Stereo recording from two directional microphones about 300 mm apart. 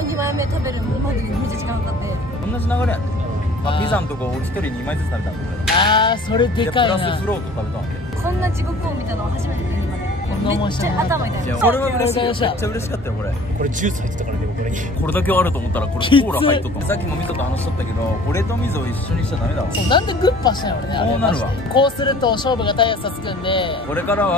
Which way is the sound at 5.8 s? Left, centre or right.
Centre.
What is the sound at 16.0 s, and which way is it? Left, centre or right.
Speech, centre.